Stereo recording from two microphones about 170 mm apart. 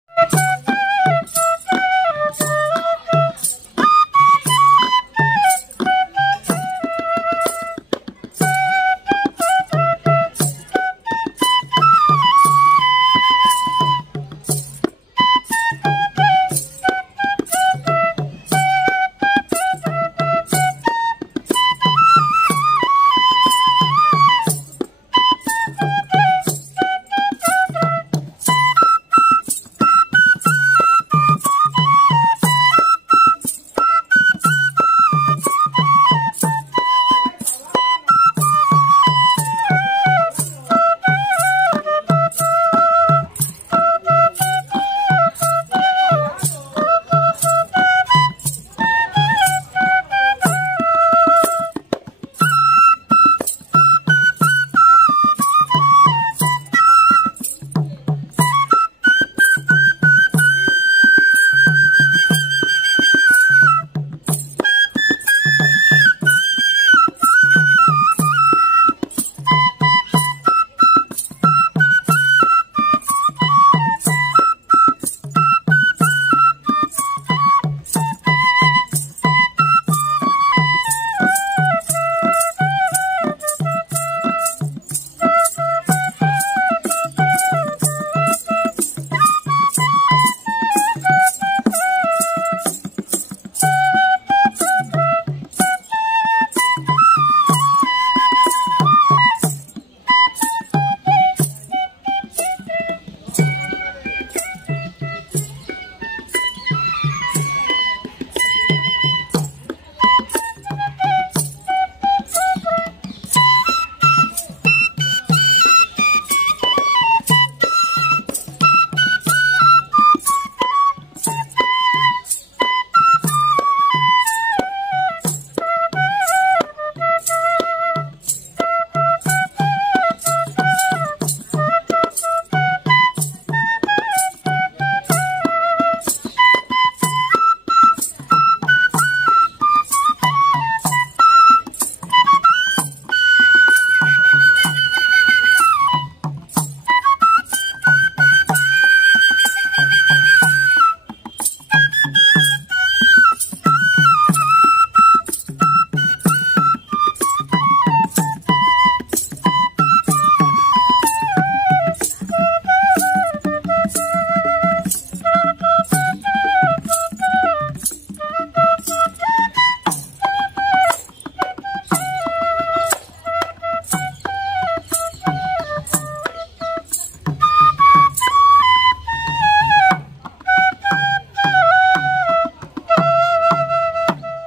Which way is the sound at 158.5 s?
20° right (ahead or behind).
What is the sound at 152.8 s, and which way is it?
Music, 20° right (ahead or behind).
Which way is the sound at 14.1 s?
20° left (ahead or behind).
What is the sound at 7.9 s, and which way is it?
Music, 25° left (ahead or behind).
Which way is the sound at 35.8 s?
20° right (ahead or behind).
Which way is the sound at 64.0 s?
10° left (ahead or behind).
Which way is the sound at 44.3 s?
10° right (ahead or behind).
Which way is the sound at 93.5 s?
10° right (ahead or behind).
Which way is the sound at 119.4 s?
25° left (ahead or behind).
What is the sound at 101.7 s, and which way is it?
Music, 40° right (ahead or behind).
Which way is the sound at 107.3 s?
55° right (ahead or behind).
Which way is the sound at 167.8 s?
10° left (ahead or behind).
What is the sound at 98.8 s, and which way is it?
Music, 10° right (ahead or behind).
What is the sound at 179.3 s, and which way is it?
Music, 15° left (ahead or behind).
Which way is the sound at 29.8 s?
10° right (ahead or behind).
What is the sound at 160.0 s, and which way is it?
Music, 5° right (ahead or behind).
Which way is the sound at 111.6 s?
15° left (ahead or behind).